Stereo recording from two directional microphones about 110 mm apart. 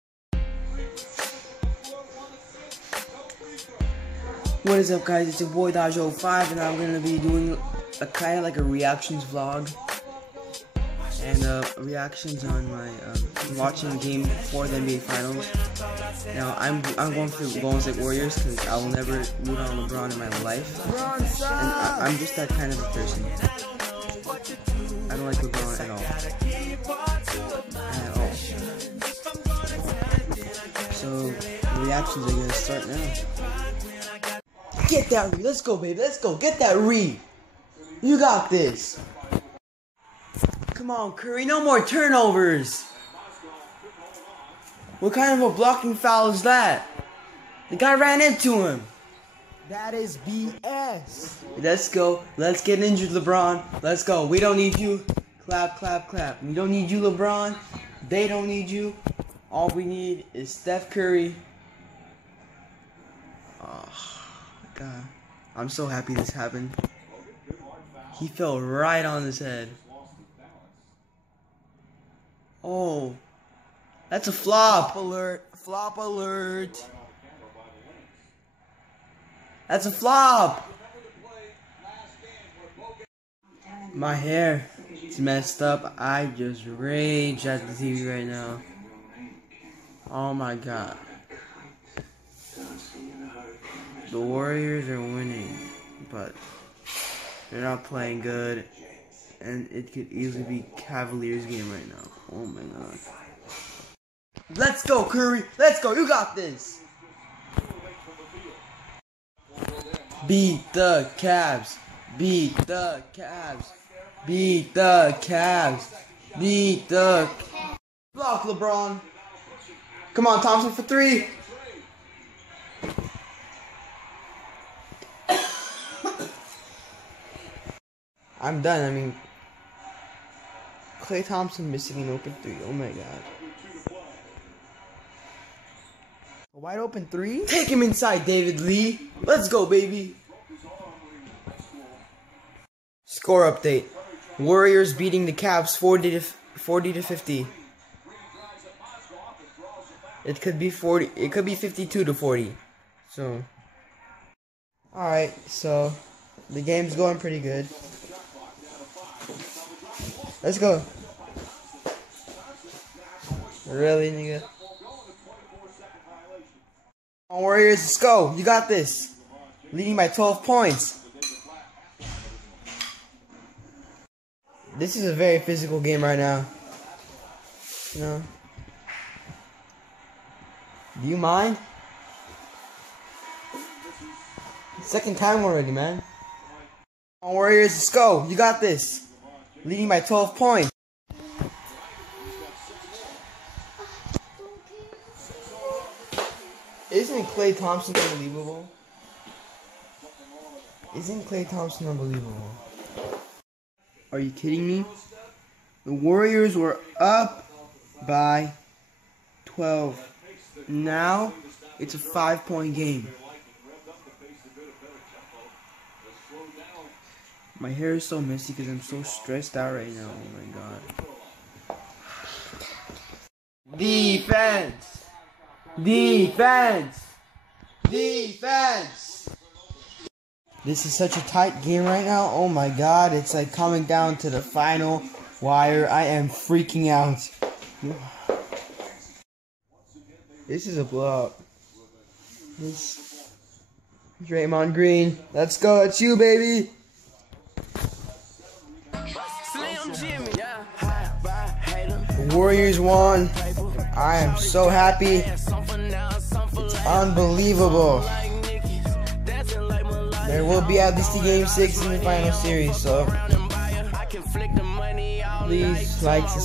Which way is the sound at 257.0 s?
30° right (ahead or behind).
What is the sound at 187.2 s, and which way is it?
Speech, 25° right (ahead or behind).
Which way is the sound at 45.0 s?
5° left (ahead or behind).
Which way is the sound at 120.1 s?
30° right (ahead or behind).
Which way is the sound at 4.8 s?
10° right (ahead or behind).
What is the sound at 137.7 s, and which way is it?
Speech, 20° right (ahead or behind).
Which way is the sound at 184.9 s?
30° right (ahead or behind).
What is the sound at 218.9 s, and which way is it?
Speech, 15° right (ahead or behind).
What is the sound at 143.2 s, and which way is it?
Speech, centre (ahead or behind).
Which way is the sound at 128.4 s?
10° right (ahead or behind).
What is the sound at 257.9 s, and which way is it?
Music, centre (ahead or behind).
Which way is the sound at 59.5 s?
10° left (ahead or behind).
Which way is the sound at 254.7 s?
15° right (ahead or behind).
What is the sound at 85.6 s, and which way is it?
Speech, 15° right (ahead or behind).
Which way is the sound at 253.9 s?
15° right (ahead or behind).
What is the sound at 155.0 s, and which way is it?
A man's voice, 15° right (ahead or behind).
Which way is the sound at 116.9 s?
10° right (ahead or behind).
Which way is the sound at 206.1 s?
Centre (ahead or behind).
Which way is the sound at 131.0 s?
5° right (ahead or behind).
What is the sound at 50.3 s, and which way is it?
Speech, 40° left (ahead or behind).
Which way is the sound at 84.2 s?
15° right (ahead or behind).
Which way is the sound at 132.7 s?
5° right (ahead or behind).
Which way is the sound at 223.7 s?
5° left (ahead or behind).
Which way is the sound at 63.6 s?
5° left (ahead or behind).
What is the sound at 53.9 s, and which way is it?
Speech, 20° right (ahead or behind).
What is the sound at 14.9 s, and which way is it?
Speech, centre (ahead or behind).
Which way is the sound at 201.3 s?
25° right (ahead or behind).